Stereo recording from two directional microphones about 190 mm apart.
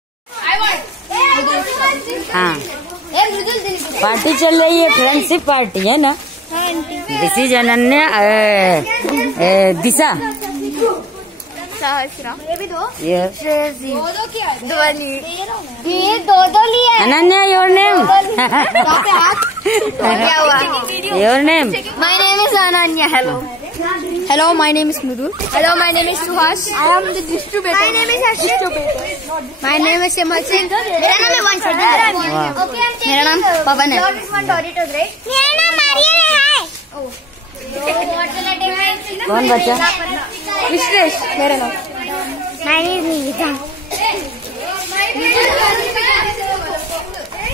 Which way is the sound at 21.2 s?
Centre (ahead or behind).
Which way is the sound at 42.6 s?
10° left (ahead or behind).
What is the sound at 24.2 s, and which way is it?
A woman's voice, 20° left (ahead or behind).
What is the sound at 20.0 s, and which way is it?
A woman's voice, 10° right (ahead or behind).